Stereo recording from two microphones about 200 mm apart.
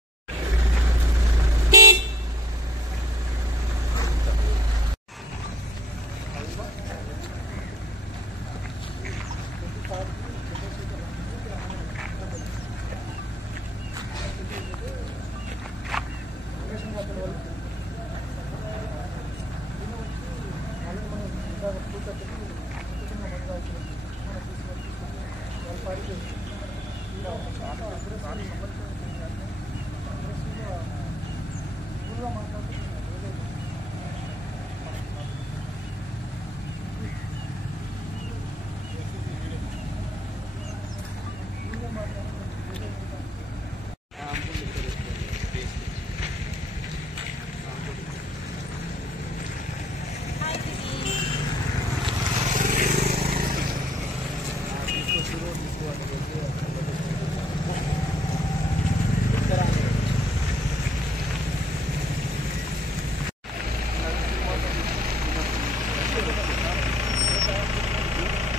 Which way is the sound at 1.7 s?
15° right (ahead or behind).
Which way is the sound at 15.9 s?
Centre (ahead or behind).